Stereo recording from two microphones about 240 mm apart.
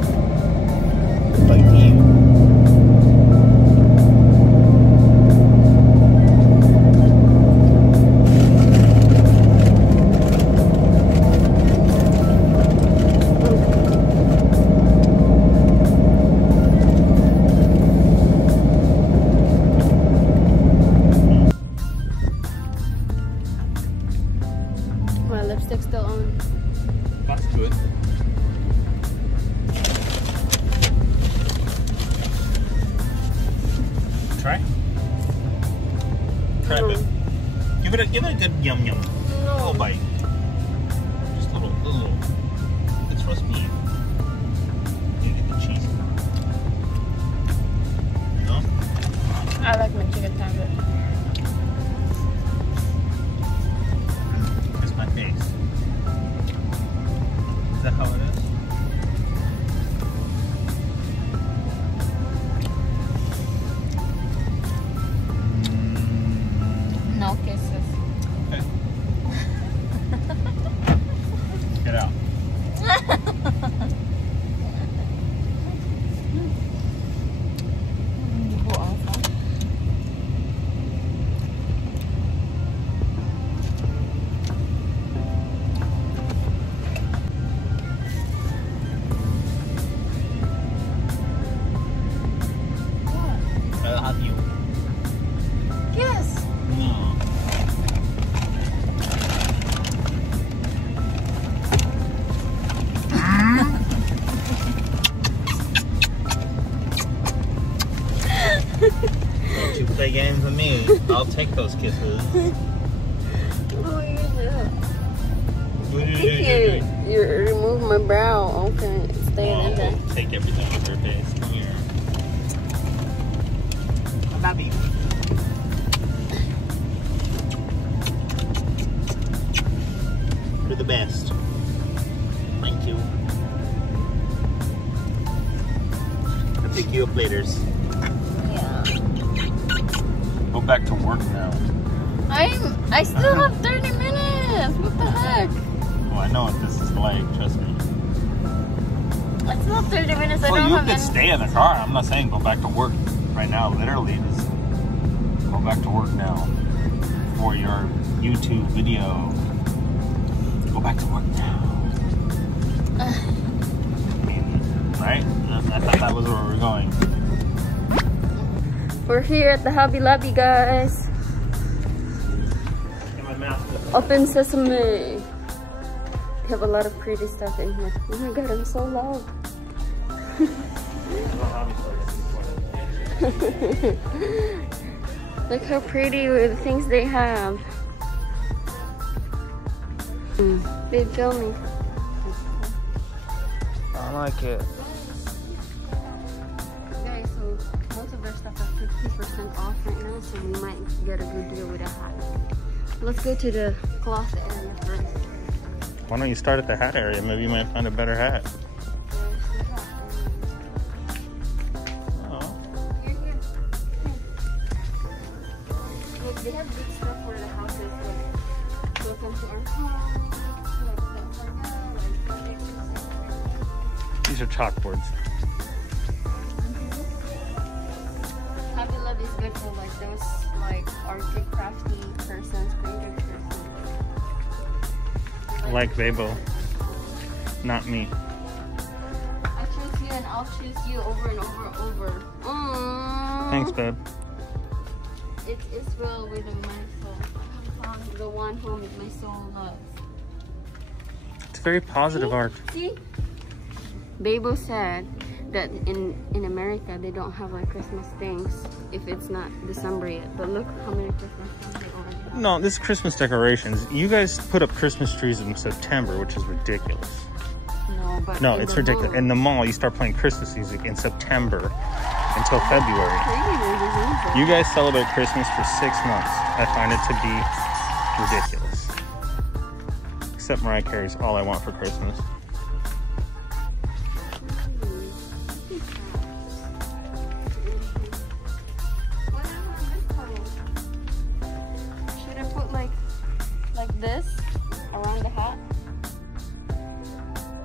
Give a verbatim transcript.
Bagyo. My lipstick's still on. That's good. Try. Try no. a bit. Give it a give it a good yum yum. No. A little bite. Just a little, a little. It's roast beef. You get the cheese. No. I like my chicken tender. It's my face. Is that how it is? No kisses. Okay. Get out. I'll have you. Kiss. No. Don't you play games with me. I'll take those kisses. What are you doing? You remove my brow. Okay, stay oh, in there. Take everything off your face. Come here. I love you. You're the best. Thank you. I'll pick you up later. Yeah. Go back to work now. I'm. I still have thirty minutes. What the heck? Oh, I know what this is like. Trust me. I still have thirty minutes. Well, I don't you have could any... stay in the car. I'm not saying go back to work right now. Literally, just go back to work now for your YouTube video. Go back to work now. I mean, right? I thought that was where we were going. We're here at the Hobby Lobby, guys. Get my mask up. Open sesame. They have a lot of pretty stuff in here. Oh my god, I'm so loud. Look how pretty the things they have. Mm. They film me. I like it. Guys, so most of their stuff is fifty percent off right now, so we might get a good deal with a hat. Let's go to the cloth area first. Why don't you start at the hat area? Maybe you might find a better hat. Oh. Here, here. Look, they have good stuff for the houses. Like, welcome to our home. These are chalkboards. Hobby Lobby is good for like those like arty, crafty persons, creative persons. Like Bebo, not me. I choose you and I'll choose you over and over and over. Aww. Thanks, babe. It is well with my soul. I have found the one home that my soul loves. It's very positive See? art. See? Bebo said that in, in America they don't have like Christmas things if it's not December yet. But look how many Christmas things they already have. No, this is Christmas decorations. You guys put up Christmas trees in September, which is ridiculous. No, but no, it's ridiculous. Mall. In the mall, you start playing Christmas music in September until oh, February. You guys celebrate Christmas for six months. I find it to be ridiculous. Except Mariah Carey's All I Want for Christmas. This around the hat.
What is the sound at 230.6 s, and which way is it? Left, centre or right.
Music, centre.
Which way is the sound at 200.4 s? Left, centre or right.
Centre.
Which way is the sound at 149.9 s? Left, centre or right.
Centre.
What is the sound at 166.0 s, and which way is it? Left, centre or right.
Speech, centre.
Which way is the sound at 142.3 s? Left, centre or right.
Centre.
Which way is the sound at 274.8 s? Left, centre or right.
Centre.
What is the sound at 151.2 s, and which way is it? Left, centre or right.
Speech, right.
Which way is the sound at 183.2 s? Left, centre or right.
Centre.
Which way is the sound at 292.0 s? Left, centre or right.
Centre.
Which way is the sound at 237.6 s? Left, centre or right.
Centre.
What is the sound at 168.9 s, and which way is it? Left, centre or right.
Speech, centre.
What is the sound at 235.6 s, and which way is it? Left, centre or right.
Speech, centre.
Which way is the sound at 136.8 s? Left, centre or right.
Centre.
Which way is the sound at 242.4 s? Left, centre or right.
Centre.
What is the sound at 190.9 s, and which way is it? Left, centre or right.
A woman's voice, centre.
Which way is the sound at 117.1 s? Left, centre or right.
Centre.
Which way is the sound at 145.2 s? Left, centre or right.
Centre.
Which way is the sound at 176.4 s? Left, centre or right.
Centre.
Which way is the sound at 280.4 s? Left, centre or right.
Centre.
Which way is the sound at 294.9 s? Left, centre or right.
Left.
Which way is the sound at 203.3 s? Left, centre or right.
Centre.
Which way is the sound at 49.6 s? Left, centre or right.
Centre.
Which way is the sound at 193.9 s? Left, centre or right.
Centre.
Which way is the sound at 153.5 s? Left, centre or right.
Centre.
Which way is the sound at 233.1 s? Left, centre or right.
Centre.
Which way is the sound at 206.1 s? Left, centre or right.
Centre.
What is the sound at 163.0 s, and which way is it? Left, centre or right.
Vehicle, centre.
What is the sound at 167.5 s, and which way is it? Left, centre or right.
Music, centre.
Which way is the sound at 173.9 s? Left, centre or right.
Centre.